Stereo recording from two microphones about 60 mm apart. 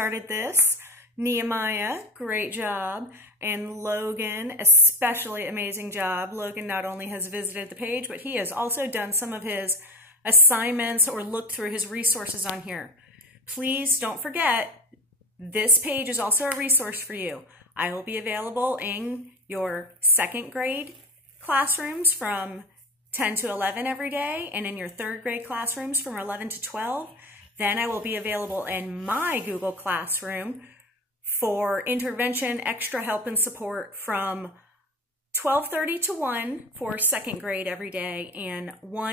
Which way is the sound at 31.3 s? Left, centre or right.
Right.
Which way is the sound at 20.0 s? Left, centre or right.
Right.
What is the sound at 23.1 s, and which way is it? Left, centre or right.
A woman's voice, right.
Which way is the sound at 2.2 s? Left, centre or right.
Right.